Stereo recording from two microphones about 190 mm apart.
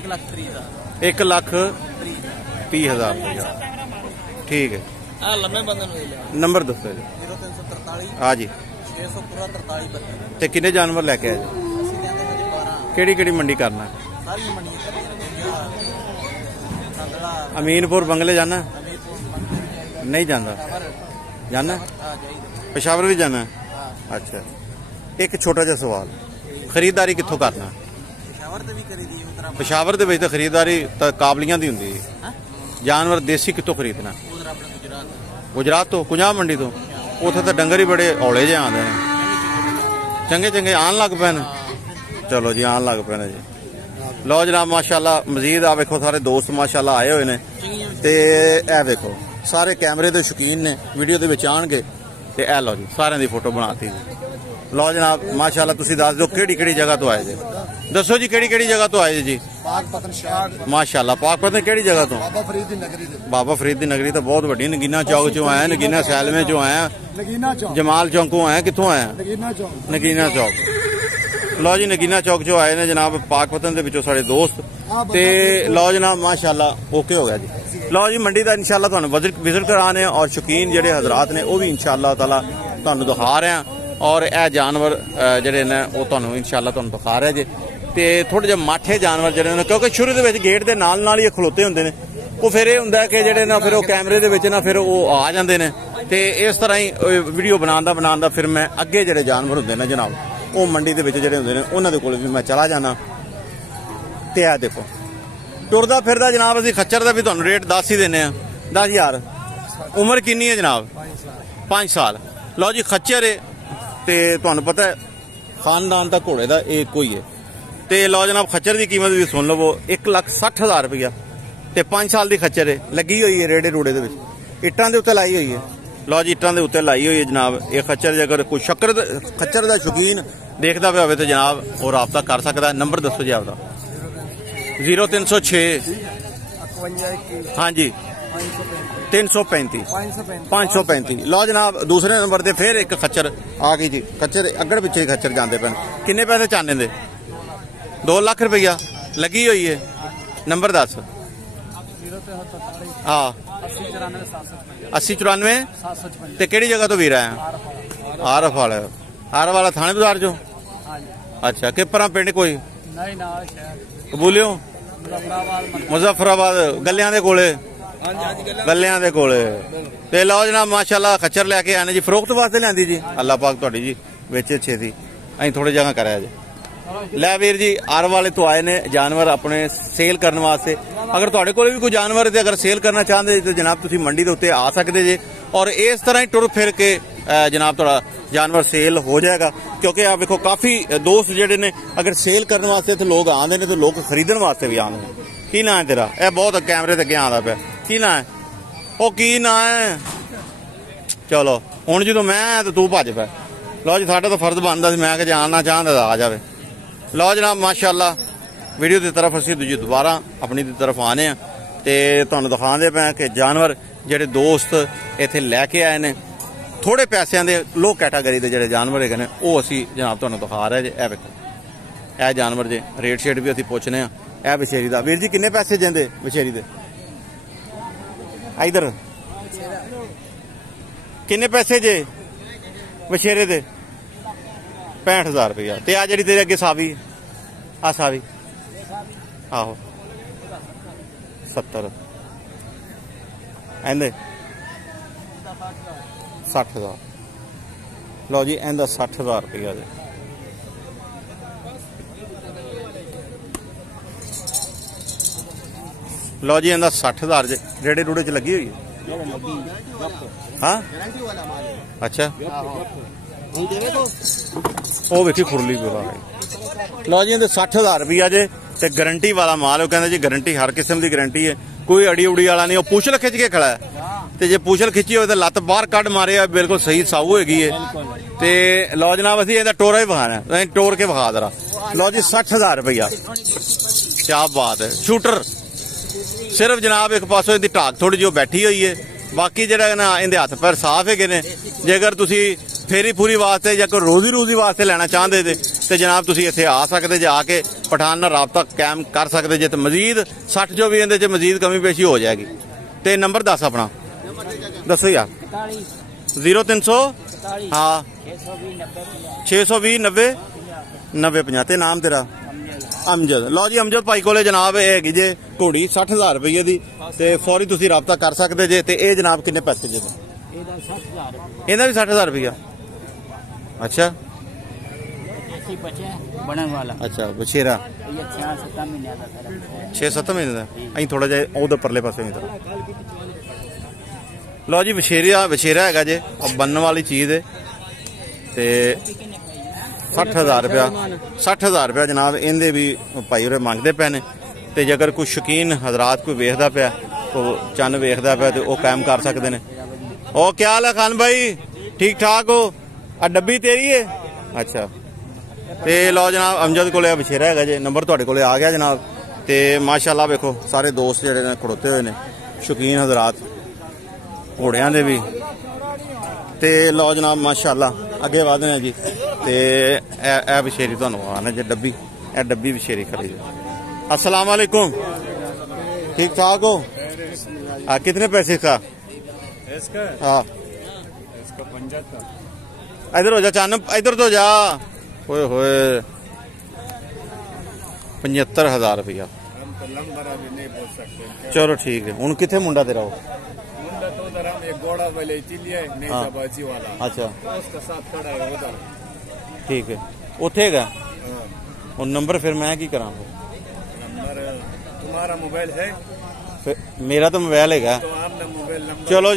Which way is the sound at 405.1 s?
60° right (ahead or behind).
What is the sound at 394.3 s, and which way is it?
Speech, 60° right (ahead or behind).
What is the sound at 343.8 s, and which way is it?
A man's voice, centre (ahead or behind).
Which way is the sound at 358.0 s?
15° right (ahead or behind).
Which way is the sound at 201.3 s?
Centre (ahead or behind).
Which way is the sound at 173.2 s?
Centre (ahead or behind).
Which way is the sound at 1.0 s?
10° right (ahead or behind).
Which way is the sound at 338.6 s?
10° right (ahead or behind).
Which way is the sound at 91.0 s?
10° left (ahead or behind).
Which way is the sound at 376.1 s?
20° left (ahead or behind).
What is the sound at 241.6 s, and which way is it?
Speech, 10° right (ahead or behind).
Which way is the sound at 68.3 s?
5° right (ahead or behind).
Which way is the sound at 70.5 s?
35° left (ahead or behind).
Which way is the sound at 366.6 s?
15° left (ahead or behind).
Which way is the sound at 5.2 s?
25° right (ahead or behind).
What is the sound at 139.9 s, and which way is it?
Speech, 15° right (ahead or behind).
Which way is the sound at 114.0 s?
10° left (ahead or behind).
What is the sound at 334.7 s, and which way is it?
Speech, 10° left (ahead or behind).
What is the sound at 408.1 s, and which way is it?
Speech, 60° right (ahead or behind).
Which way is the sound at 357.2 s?
10° left (ahead or behind).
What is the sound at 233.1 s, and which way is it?
Speech, 10° right (ahead or behind).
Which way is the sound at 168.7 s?
Centre (ahead or behind).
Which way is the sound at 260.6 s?
10° left (ahead or behind).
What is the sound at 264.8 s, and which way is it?
Speech, 10° right (ahead or behind).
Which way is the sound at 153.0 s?
Centre (ahead or behind).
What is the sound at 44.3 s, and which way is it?
A man's voice, 5° left (ahead or behind).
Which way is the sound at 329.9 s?
Centre (ahead or behind).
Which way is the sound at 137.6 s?
10° left (ahead or behind).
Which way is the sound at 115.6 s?
25° right (ahead or behind).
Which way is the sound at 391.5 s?
10° left (ahead or behind).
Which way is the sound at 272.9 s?
5° right (ahead or behind).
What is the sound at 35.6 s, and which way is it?
A man's voice, 5° right (ahead or behind).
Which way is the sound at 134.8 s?
10° left (ahead or behind).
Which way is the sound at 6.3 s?
15° right (ahead or behind).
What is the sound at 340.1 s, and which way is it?
A man's voice, 10° right (ahead or behind).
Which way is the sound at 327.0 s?
25° right (ahead or behind).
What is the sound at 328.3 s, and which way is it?
Speech, 15° left (ahead or behind).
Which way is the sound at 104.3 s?
15° left (ahead or behind).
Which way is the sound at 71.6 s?
5° left (ahead or behind).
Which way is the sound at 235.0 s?
5° right (ahead or behind).